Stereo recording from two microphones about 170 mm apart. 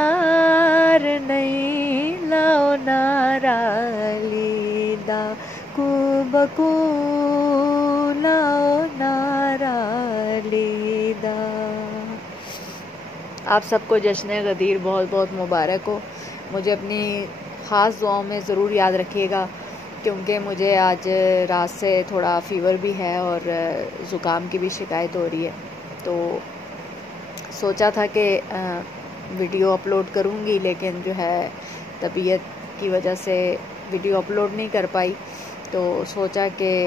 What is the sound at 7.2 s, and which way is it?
Music, 25° left (ahead or behind).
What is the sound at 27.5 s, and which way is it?
Speech, 20° left (ahead or behind).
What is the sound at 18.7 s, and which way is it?
Speech, 15° left (ahead or behind).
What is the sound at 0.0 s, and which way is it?
Music, 10° left (ahead or behind).